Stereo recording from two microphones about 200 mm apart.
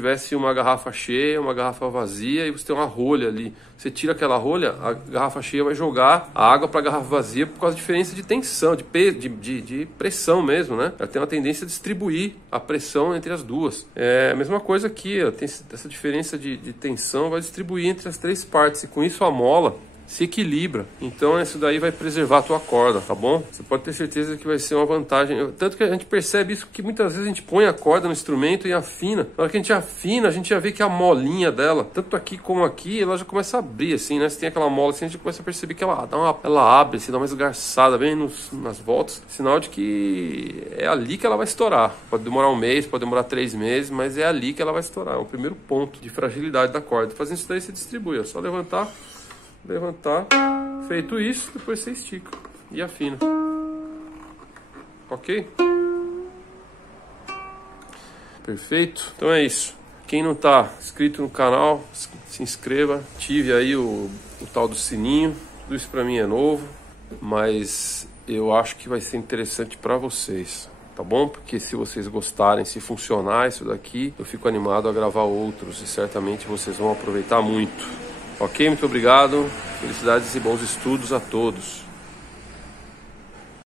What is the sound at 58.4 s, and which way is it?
Speech, 20° left (ahead or behind).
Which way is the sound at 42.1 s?
Centre (ahead or behind).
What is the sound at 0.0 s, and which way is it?
Speech, 5° left (ahead or behind).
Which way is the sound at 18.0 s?
15° left (ahead or behind).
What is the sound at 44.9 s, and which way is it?
Speech, 15° left (ahead or behind).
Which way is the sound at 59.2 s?
Centre (ahead or behind).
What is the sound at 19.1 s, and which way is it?
Speech, centre (ahead or behind).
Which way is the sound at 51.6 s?
10° right (ahead or behind).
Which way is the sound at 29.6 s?
5° right (ahead or behind).